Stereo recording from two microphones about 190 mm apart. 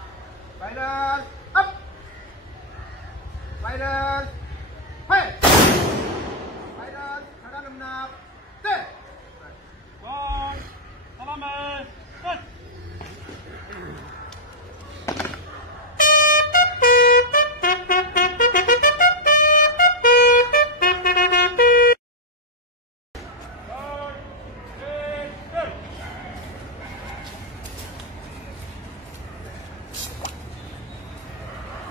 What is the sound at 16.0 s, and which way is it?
Trumpet, 45° left (ahead or behind).